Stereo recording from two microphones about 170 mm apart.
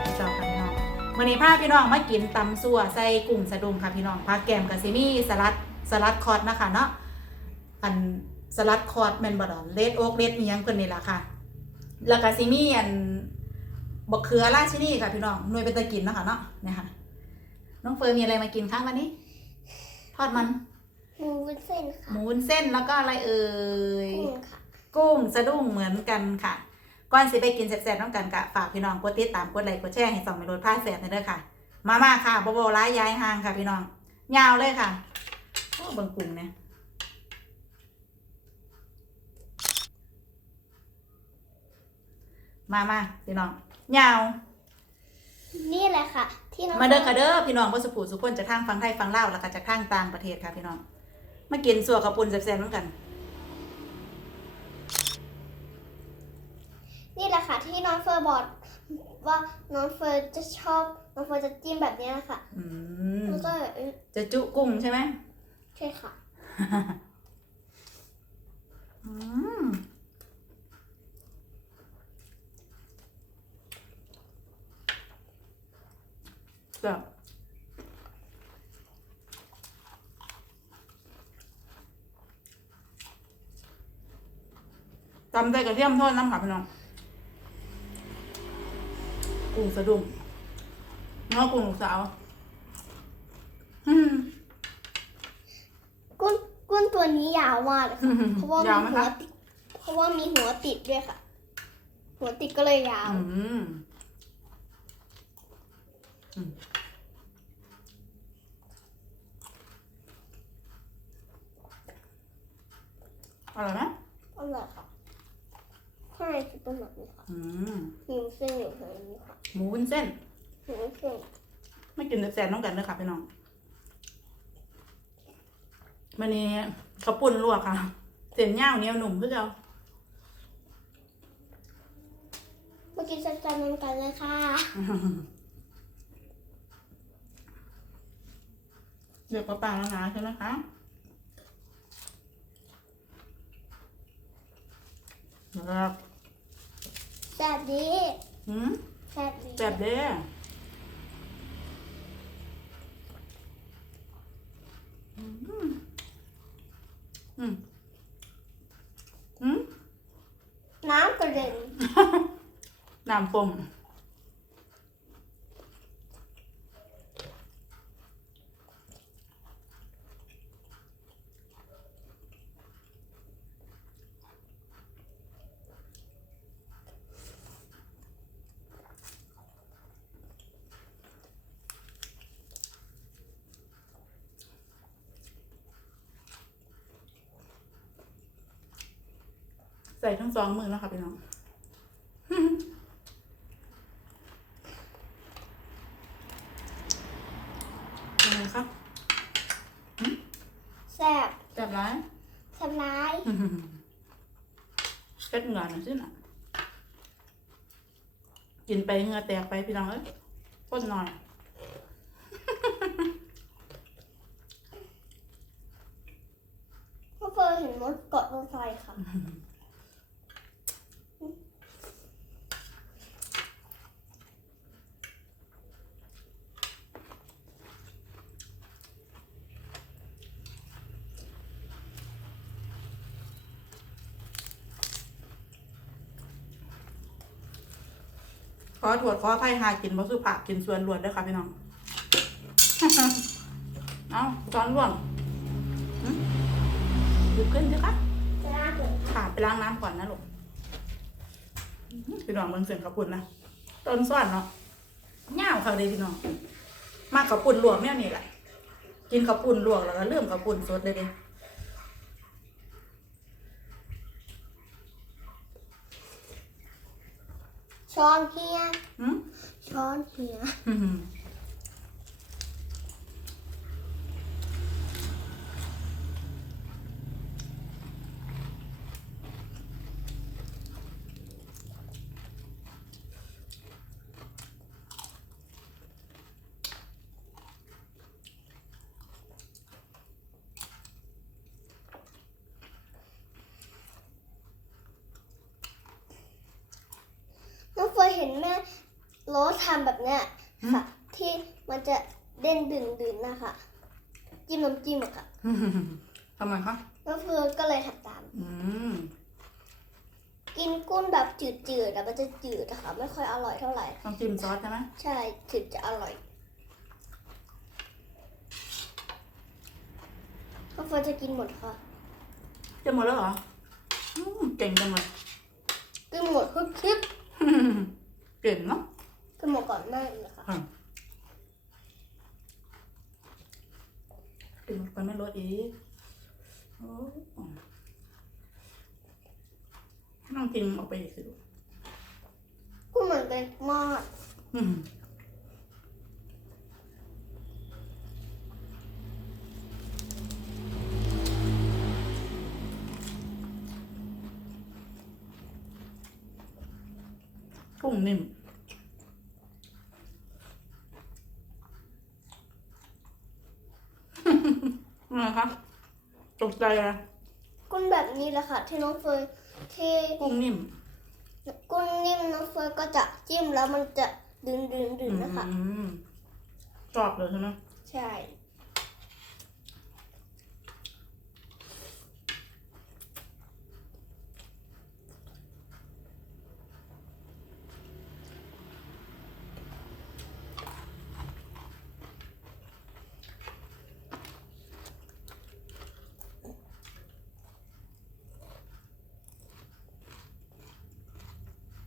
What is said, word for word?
เจ้าค่ะพี่น้องวันนี้พาพี่น้องมากินตำซั่วใส่กุ้งสะดุ้งค่ะพี่น้องผักแกมกับซิมี่สลัดสลัดคอร์ดนะคะเนาะอันสลัดคอร์ดแมนบอดเลดโอ๊กเลดอีหยังเพิ่นนี่แหละค่ะแล้วก็ซิมี่อันบักเขือราชินีค่ะพี่น้องหน่วยเป็นตะกินนะคะเนาะเนี่ยค่ะน้องเฟิร์นมีอะไรมากินคะวันนี้ทอดมันหมูวุ้นเส้นค่ะหมูวุ้นเส้นแล้วก็อะไรเอ่ยกุ้งค่ะกุ้งสะดุ้งเหมือนกันค่ะก่อนสิไปกินแซ่บๆน้องกันกะฝากพี่น้องกดติดตามกดไลค์กดแชร์ให้ส่องไปรถผ้าแสบหน่อยเด้อค่ะมามาค่ะบ่บ่ร้ายย้ายห่างค่ะพี่น้องยาวเลยค่ะโอ้เบิ่งกุ้งเนี่ยมามาพี่น้องยาวนี่แหละค่ะที่น้องมาเด้อค่ะเด้อพี่น้องบ่สุภูสุคนจากทางฝั่งไทยฝั่งลาวแล้วก็จากทางต่างประเทศค่ะพี่น้องมากินซั่วกับปุ่นแซ่บๆน้องกันนี่แหละค่ะที่น้องเฟอร์บอกว่าน้องเฟอร์จะชอบน้องเฟอร์จะจิ้มแบบนี้นะคะอืมแล้วก็จะจุกุ้งใช่ไหมใช่ค่ะอืมแบบตำใส่กระเทียมทอดน้ำค่ะพี่น้องกุ้งสะดุ้งเนื้อกุ้งลูกสาวกุ้งกุ้งตัวนี้ยาวมากเลยค่ะเพราะว่ามีหัวติดเพราะว่ามีหัวติดด้วยค่ะหัวติดก็เลยยาวอร่อยไหมอร่อยค่ะข้างในคือเป็นแบบนี้ค่ะหมูเส้นอยู่ตรงนี้ค่ะหมูวุ้นเส้นหมูเส้นไม่กินแซ่บๆน้องกันเลยค่ะพี่น้องวันนี้กระปุ่นลวกค่ะเส้นย่างเหนียวหนุ่มคือเรามากินแซ่บๆน้องกันเลยค่ะเดี๋ยวปลาปลาแล้วนะใช่ไหมคะนะครับแซ่บดีหืมแซ่บดีแซ่บดีอืมอืมอืมน้ำกระเด็นน้ำปุ่มใส่ทั้งสองมือแล้วค่ะพี่น้องยังไงครับแซ่บแซ่บร้ายแซ่บร้ายเช็ดเหงื่อหน่อยสิน่ะ กินไปเหงื่อแตกไปพี่น้องเอ้ยก้นหน่อยก็เคยเห็นมดเกาะรถไฟค่ะขอถวดขออภัยหากินบ่สุภาพกินส่วนรวดด้วยค่ะพี่น้อง เอาช้อนร่วงดูขึ้นสิคะขาไปล้างน้ำก่อนนะลูกพี่น้องเบิ่งเสียงกระปุ่นนะต้นซ้อนเนาะง่าวเขาเลยพี่น้องมากกระปุ่นลวกแม่นี่แหละกินกระปุ่นลวกแล้วก็เริ่มกระปุ่นสดเลยดิช้อนเฮียช้อนเฮียเคยเห็นแม่โรสทำแบบเนี้ยค่ะที่มันจะเด่นดึงดึงนะคะจิ้มน้ำจิ้มอะค่ะทำไมคะแล้วเพื่อนก็เลยทำตามกินกุ้งแบบจืดๆแต่มันจะจืดนะคะไม่ค่อยอร่อยเท่าไหร่ต้องจิ้มซอสใช่ไหมใช่ถึงจะอร่อยก็เพื่อนจะกินหมดค่ะจะหมดแล้วเหรอเก่งจังเลยกินหมดทุกคลิปเก่งเนาะกินหมดก่อนแม่เลยค่ะกินหมดก่อนไม่ลดอีกน้องกินออกไปอีกสิลูกก็เหมือนเป็นมอดกุ้งนิ่มนะคะตกใจอะกุ้งแบบนี้แหละค่ะที่น้องเฟยที่กุ้งนิ่มกุ้งนิ่มน้องเฟยก็จะจิ้มแล้วมันจะดึงดึงดึงนะคะชอบเลยใช่ไหมใช่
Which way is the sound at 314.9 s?
20° right (ahead or behind).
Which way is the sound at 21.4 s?
20° right (ahead or behind).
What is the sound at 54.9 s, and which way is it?
Single-lens reflex camera, centre (ahead or behind).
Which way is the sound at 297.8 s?
20° right (ahead or behind).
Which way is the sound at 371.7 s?
20° right (ahead or behind).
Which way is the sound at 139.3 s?
10° left (ahead or behind).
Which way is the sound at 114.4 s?
20° right (ahead or behind).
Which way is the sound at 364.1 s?
5° left (ahead or behind).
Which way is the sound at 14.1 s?
15° left (ahead or behind).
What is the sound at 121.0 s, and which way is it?
A child's voice, 20° right (ahead or behind).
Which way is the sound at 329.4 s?
20° right (ahead or behind).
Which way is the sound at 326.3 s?
20° right (ahead or behind).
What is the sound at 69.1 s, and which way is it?
A woman's voice, 15° left (ahead or behind).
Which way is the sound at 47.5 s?
10° left (ahead or behind).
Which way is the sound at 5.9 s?
10° left (ahead or behind).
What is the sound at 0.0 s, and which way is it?
Speech, centre (ahead or behind).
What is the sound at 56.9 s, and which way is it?
A child's voice, 20° right (ahead or behind).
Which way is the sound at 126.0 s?
5° left (ahead or behind).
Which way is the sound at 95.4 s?
20° right (ahead or behind).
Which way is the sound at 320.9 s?
20° right (ahead or behind).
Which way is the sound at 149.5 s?
Centre (ahead or behind).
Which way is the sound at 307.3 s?
20° right (ahead or behind).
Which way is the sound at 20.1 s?
5° left (ahead or behind).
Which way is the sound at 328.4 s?
5° left (ahead or behind).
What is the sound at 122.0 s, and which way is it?
A woman's voice, 5° left (ahead or behind).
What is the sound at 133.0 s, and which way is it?
A child's voice, 20° right (ahead or behind).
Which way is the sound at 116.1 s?
10° right (ahead or behind).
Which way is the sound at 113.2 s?
5° left (ahead or behind).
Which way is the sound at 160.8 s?
20° right (ahead or behind).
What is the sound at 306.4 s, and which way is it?
Speech, 15° left (ahead or behind).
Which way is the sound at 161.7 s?
5° left (ahead or behind).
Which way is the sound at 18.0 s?
5° left (ahead or behind).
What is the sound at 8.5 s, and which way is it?
A woman's voice, 15° left (ahead or behind).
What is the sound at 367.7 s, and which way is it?
A child's voice, 20° right (ahead or behind).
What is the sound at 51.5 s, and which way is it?
A woman's voice, centre (ahead or behind).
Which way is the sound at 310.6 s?
20° right (ahead or behind).